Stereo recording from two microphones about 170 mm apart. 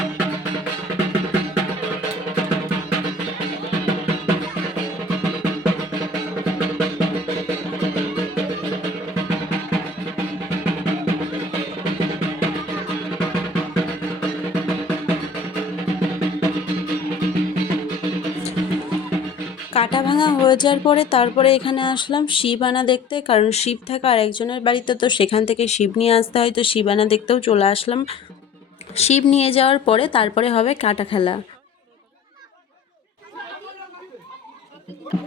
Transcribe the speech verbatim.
কাটা ভাঙা হয়ে যাওয়ার পরে তারপরে এখানে আসলাম শিব আনা দেখতে, কারণ শিব থাকে আরেকজনের বাড়িতে, তো সেখান থেকে শিব নিয়ে আসতে হয়, তো শিব আনা দেখতেও চলে আসলাম। শিব নিয়ে যাওয়ার পরে তারপরে হবে কাটা খেলা।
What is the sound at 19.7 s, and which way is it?
Speech, 30° left (ahead or behind).